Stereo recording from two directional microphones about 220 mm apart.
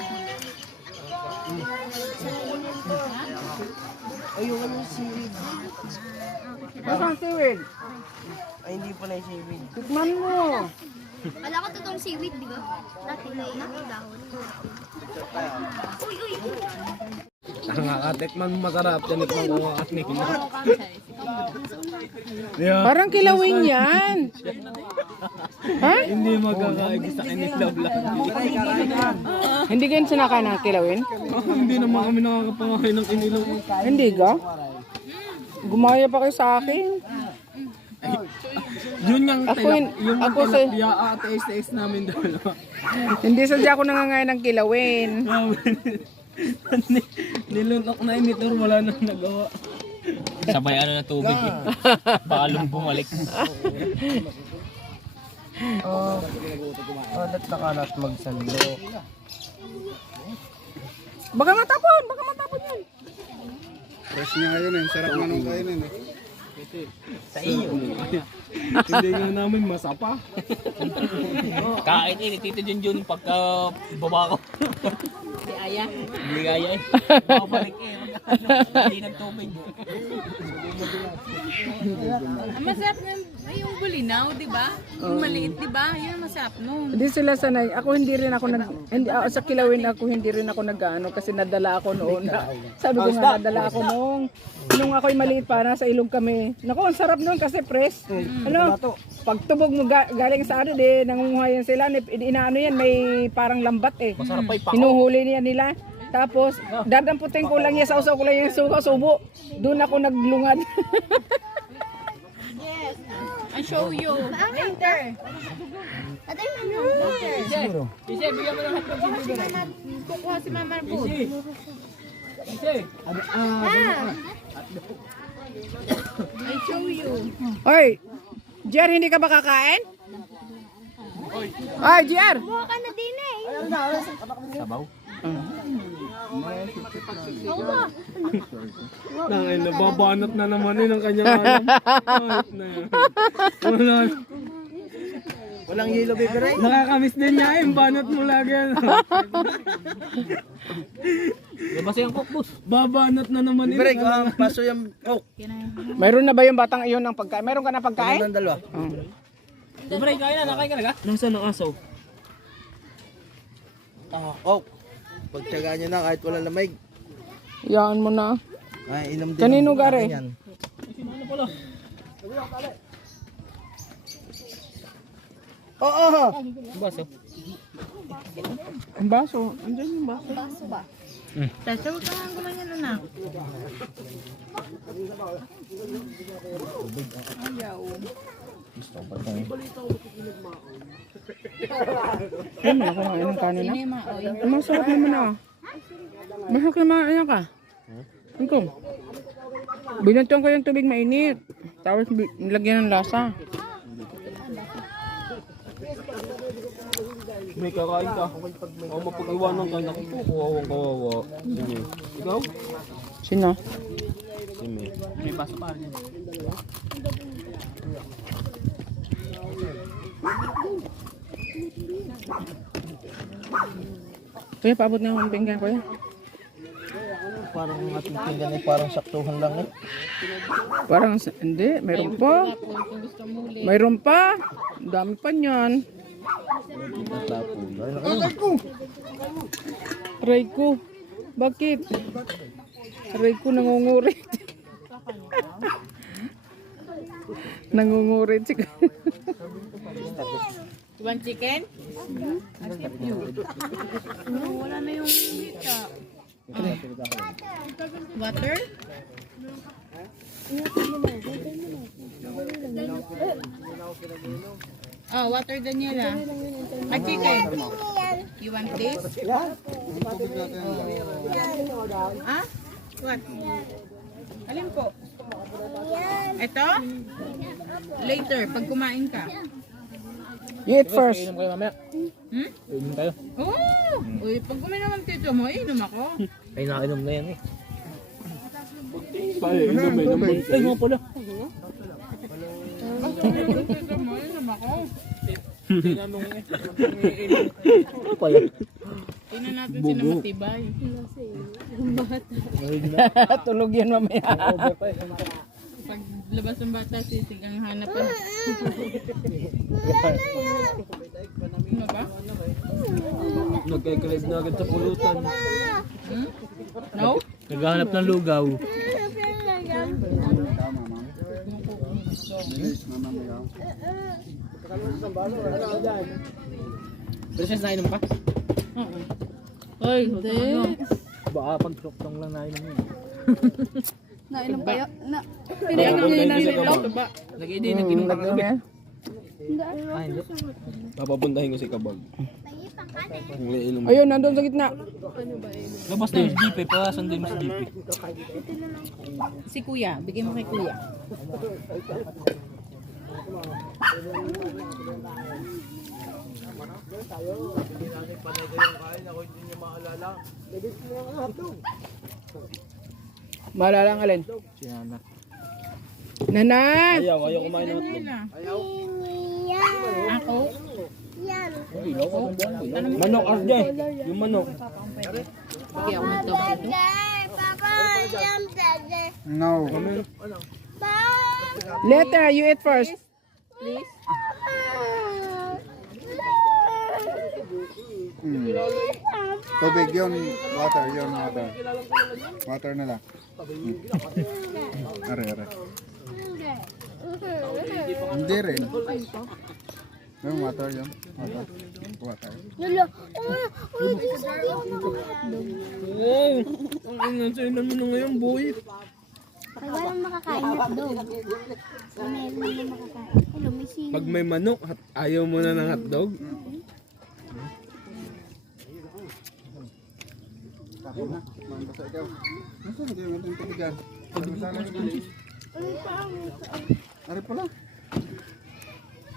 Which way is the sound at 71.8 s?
30° left (ahead or behind).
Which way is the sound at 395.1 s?
40° right (ahead or behind).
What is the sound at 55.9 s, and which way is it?
Speech, 20° right (ahead or behind).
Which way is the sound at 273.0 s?
50° right (ahead or behind).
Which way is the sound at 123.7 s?
35° right (ahead or behind).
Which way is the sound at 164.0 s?
40° right (ahead or behind).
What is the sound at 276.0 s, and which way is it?
Speech, 50° right (ahead or behind).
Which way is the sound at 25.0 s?
40° left (ahead or behind).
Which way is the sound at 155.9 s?
25° right (ahead or behind).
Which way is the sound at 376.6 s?
35° right (ahead or behind).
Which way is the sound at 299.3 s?
50° right (ahead or behind).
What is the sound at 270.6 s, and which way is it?
Speech, 45° right (ahead or behind).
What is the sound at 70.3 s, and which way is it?
Speech, 20° left (ahead or behind).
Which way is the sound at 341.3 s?
40° left (ahead or behind).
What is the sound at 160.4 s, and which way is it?
Speech, 40° left (ahead or behind).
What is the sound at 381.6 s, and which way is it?
Speech, 45° right (ahead or behind).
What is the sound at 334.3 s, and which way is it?
A woman's voice, 40° right (ahead or behind).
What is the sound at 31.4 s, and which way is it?
A man's voice, 40° left (ahead or behind).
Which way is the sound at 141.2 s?
Centre (ahead or behind).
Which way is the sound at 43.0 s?
10° right (ahead or behind).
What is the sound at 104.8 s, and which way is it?
Speech, 35° right (ahead or behind).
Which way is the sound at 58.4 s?
Centre (ahead or behind).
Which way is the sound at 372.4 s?
40° right (ahead or behind).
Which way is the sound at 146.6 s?
45° left (ahead or behind).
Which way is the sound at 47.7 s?
40° left (ahead or behind).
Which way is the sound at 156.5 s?
10° right (ahead or behind).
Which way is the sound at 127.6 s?
35° right (ahead or behind).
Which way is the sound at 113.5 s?
30° right (ahead or behind).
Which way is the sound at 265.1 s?
45° right (ahead or behind).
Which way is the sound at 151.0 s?
45° left (ahead or behind).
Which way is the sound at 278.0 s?
45° right (ahead or behind).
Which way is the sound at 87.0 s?
20° right (ahead or behind).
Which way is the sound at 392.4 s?
35° right (ahead or behind).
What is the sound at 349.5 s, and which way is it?
A woman's voice, 30° right (ahead or behind).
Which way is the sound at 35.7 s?
30° right (ahead or behind).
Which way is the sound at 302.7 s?
30° right (ahead or behind).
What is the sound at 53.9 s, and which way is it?
Speech, 5° right (ahead or behind).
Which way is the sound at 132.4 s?
35° right (ahead or behind).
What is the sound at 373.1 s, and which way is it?
Speech, 35° left (ahead or behind).